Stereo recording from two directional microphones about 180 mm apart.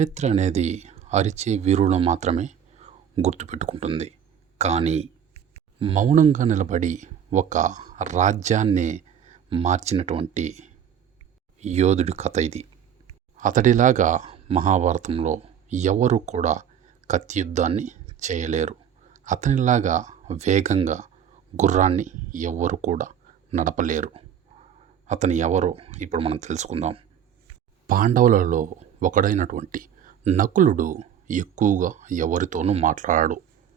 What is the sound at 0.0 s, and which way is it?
Speech, 40° right (ahead or behind).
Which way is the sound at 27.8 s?
50° right (ahead or behind).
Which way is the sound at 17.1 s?
40° right (ahead or behind).